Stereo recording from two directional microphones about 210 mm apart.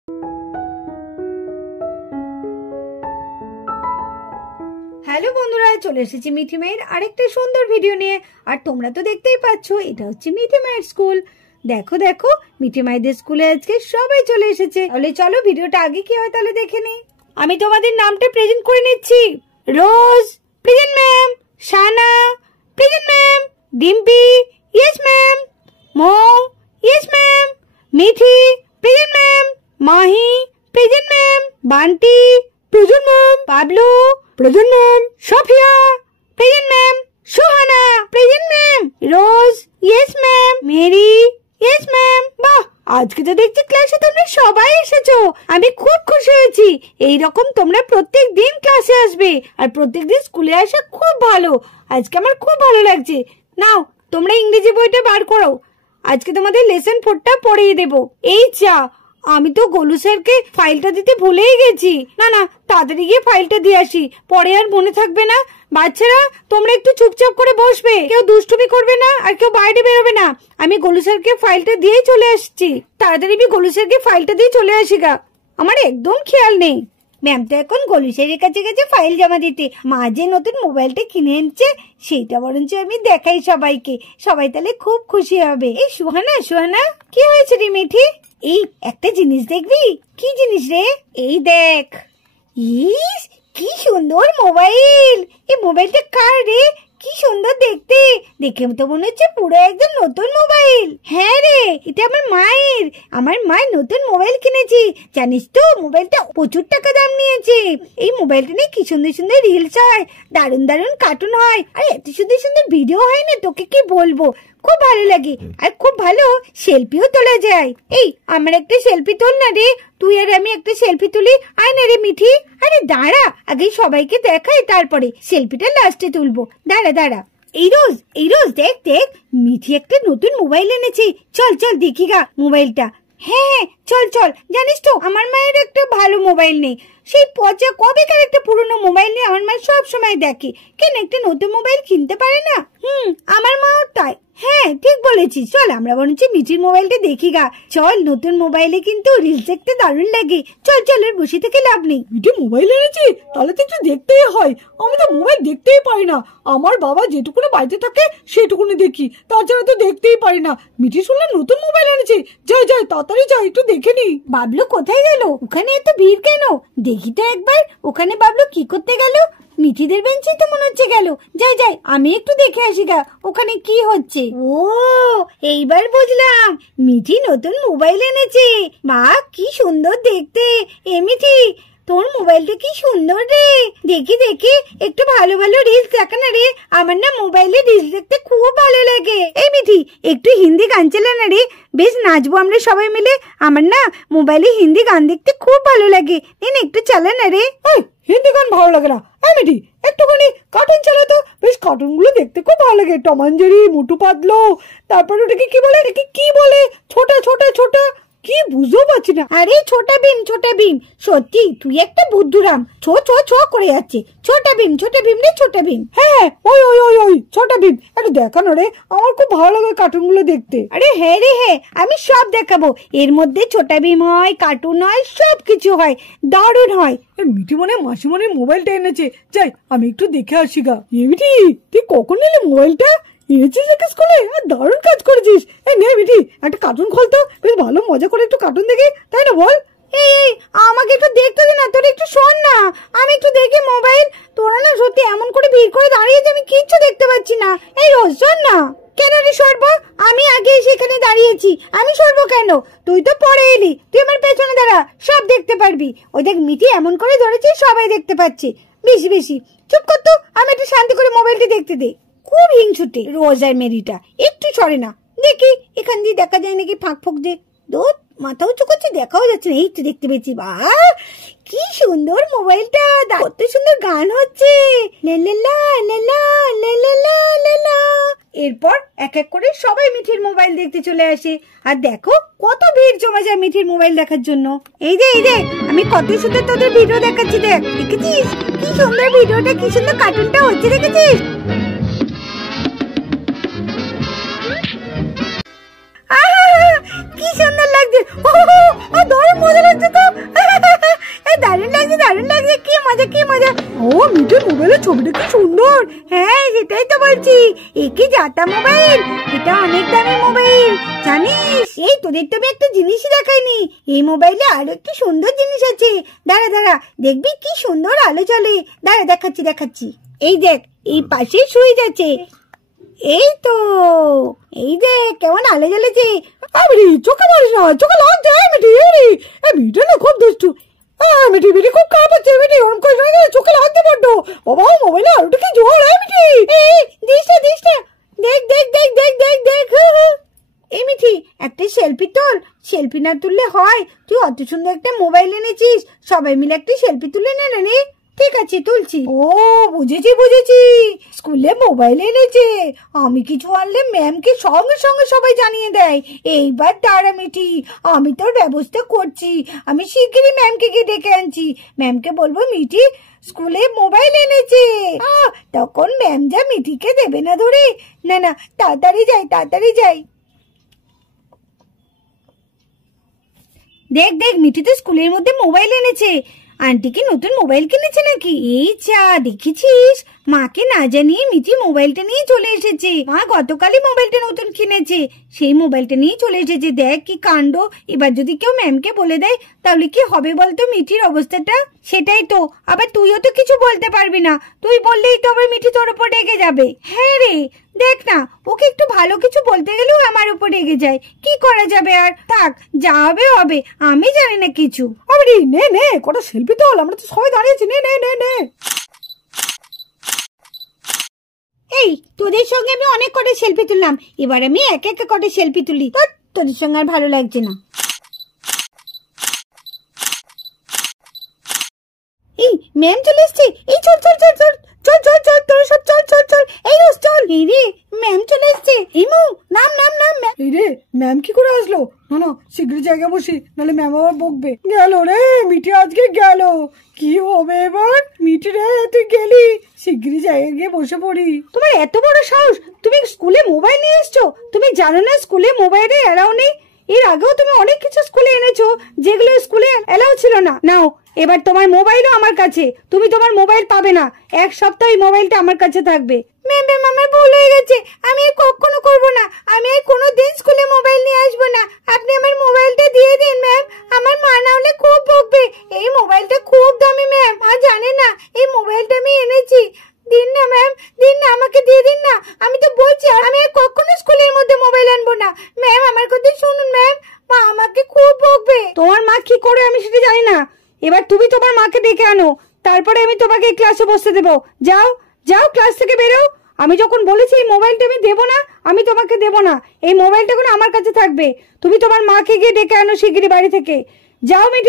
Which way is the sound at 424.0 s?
15° left (ahead or behind).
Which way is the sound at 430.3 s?
40° left (ahead or behind).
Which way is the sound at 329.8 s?
20° left (ahead or behind).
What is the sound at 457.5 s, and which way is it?
A child's voice, 35° left (ahead or behind).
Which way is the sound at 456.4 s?
35° left (ahead or behind).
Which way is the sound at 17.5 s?
35° left (ahead or behind).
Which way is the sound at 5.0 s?
50° left (ahead or behind).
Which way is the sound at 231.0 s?
30° left (ahead or behind).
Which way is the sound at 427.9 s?
25° left (ahead or behind).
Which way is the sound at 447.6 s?
50° left (ahead or behind).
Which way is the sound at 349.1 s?
40° left (ahead or behind).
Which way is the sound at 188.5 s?
35° left (ahead or behind).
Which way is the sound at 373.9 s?
40° left (ahead or behind).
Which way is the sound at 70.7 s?
40° left (ahead or behind).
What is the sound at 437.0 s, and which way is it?
Speech, 35° left (ahead or behind).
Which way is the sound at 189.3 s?
Centre (ahead or behind).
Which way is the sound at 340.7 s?
25° left (ahead or behind).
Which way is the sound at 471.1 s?
35° left (ahead or behind).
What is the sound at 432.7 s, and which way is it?
A woman's voice, 35° left (ahead or behind).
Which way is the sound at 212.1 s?
25° left (ahead or behind).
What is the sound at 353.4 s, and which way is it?
A woman's voice, 40° left (ahead or behind).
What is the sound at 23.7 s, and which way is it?
Speech, 35° left (ahead or behind).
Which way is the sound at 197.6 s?
35° left (ahead or behind).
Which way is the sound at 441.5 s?
50° left (ahead or behind).